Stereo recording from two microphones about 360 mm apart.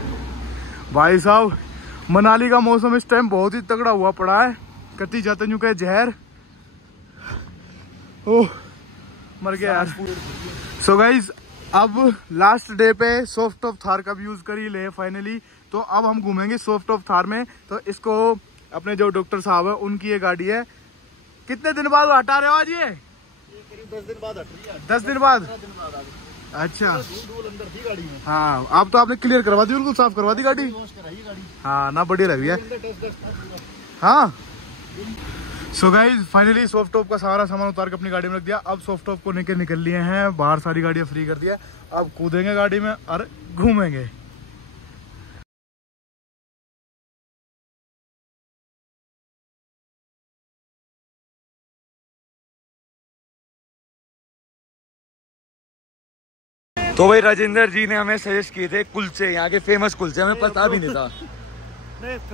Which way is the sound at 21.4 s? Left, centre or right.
Centre.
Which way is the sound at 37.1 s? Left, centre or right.
Centre.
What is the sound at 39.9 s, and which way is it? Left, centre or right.
A man's voice, centre.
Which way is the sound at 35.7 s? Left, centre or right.
Centre.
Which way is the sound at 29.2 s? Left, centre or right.
Centre.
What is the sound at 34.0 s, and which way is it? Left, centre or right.
Speech, centre.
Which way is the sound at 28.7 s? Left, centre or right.
Centre.